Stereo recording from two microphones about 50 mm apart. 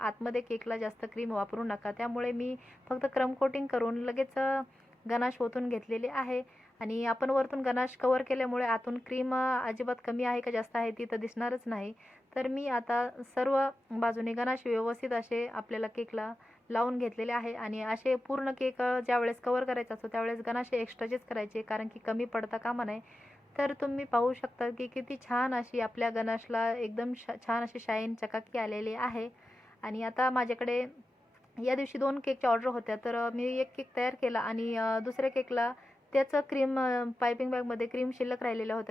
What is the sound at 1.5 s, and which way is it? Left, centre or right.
A woman's voice, centre.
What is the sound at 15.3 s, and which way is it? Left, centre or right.
A woman's voice, centre.